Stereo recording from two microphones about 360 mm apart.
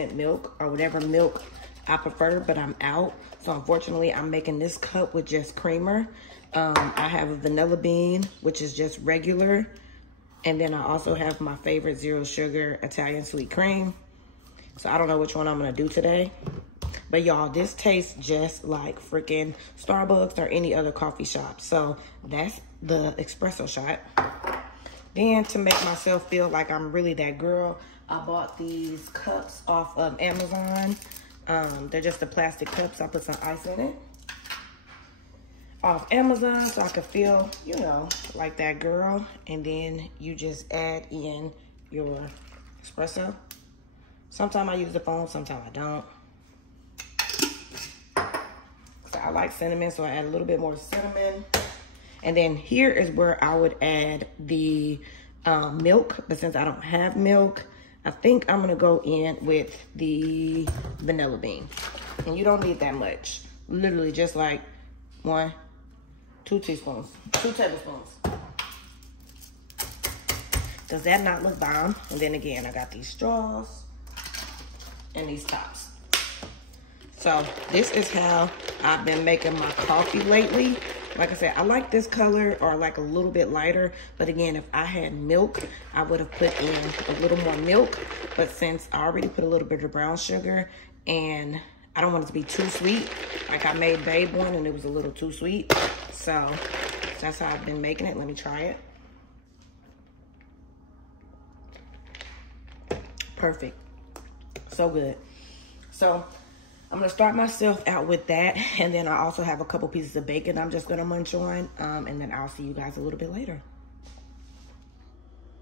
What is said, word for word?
milk or whatever milk I prefer, but I'm out. So unfortunately, I'm making this cup with just creamer. Um, I have a vanilla bean, which is just regular. And then I also have my favorite zero sugar Italian sweet cream. So I don't know which one I'm gonna do today. But y'all, this tastes just like freaking Starbucks or any other coffee shop. So that's the espresso shot. Then to make myself feel like I'm really that girl, I bought these cups off of Amazon. Um, they're just the plastic cups. I put some ice in it. Off Amazon so I could feel, you know, like that girl. And then you just add in your espresso. Sometimes I use the foam, sometimes I don't. So I like cinnamon, so I add a little bit more cinnamon. And then here is where I would add the um, milk. But since I don't have milk, I think I'm gonna go in with the vanilla bean. And you don't need that much. Literally just like one, two teaspoons, two tablespoons. Does that not look bomb? And then again, I got these straws and these tops. So this is how I've been making my coffee lately. Like I said, I like this color or like a little bit lighter. But again, if I had milk, I would have put in a little more milk. But since I already put a little bit of brown sugar and I don't want it to be too sweet. Like I made Babe one and it was a little too sweet. So that's how I've been making it. Let me try it. Perfect. So good. So I'm gonna start myself out with that, and then I also have a couple pieces of bacon I'm just gonna munch on, um, and then I'll see you guys a little bit later.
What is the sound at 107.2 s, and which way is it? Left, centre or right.
Speech, left.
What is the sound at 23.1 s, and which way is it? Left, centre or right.
Speech, centre.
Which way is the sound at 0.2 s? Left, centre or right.
Left.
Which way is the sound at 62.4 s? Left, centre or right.
Left.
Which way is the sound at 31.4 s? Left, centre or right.
Centre.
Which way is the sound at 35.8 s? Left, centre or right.
Left.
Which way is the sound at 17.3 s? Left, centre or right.
Centre.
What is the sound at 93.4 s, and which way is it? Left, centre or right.
Speech, centre.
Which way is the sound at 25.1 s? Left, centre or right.
Centre.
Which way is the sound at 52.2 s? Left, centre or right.
Centre.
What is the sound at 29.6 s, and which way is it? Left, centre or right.
Speech, left.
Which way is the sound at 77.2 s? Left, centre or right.
Centre.